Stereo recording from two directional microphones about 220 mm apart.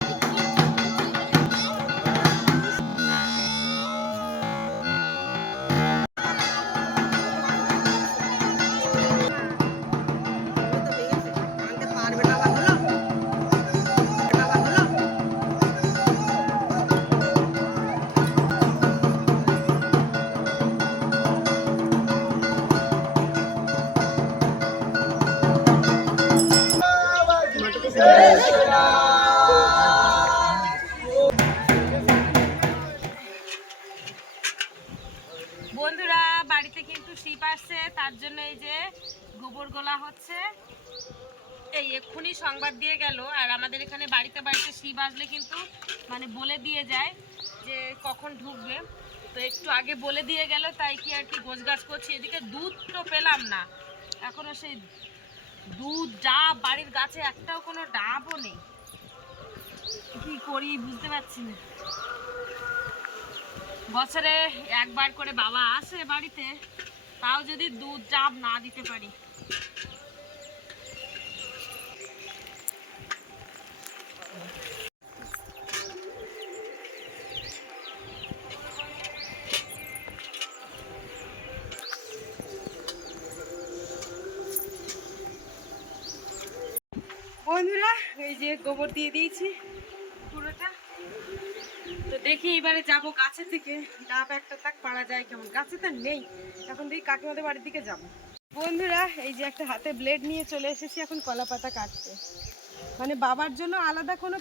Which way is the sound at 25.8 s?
10° right (ahead or behind).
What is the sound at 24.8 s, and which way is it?
Music, 15° right (ahead or behind).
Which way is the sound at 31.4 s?
40° right (ahead or behind).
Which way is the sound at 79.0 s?
10° right (ahead or behind).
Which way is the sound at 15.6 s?
15° right (ahead or behind).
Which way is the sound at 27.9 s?
5° right (ahead or behind).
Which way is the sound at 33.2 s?
10° right (ahead or behind).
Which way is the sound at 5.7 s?
10° right (ahead or behind).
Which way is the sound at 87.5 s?
10° right (ahead or behind).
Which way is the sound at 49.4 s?
10° right (ahead or behind).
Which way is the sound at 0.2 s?
10° right (ahead or behind).